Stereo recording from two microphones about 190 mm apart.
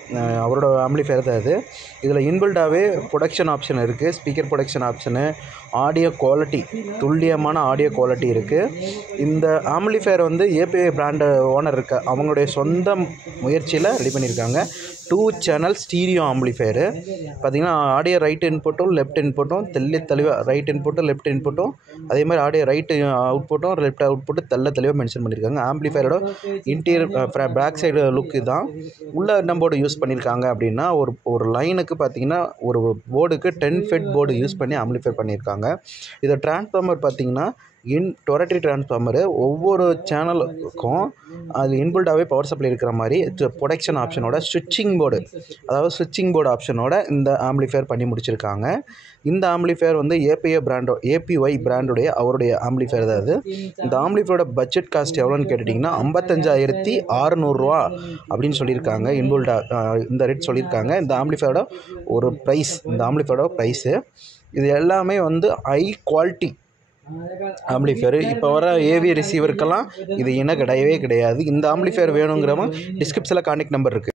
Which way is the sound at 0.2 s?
10° right (ahead or behind).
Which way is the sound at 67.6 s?
Centre (ahead or behind).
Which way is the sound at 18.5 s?
5° right (ahead or behind).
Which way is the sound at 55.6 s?
Centre (ahead or behind).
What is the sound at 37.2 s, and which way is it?
Speech, centre (ahead or behind).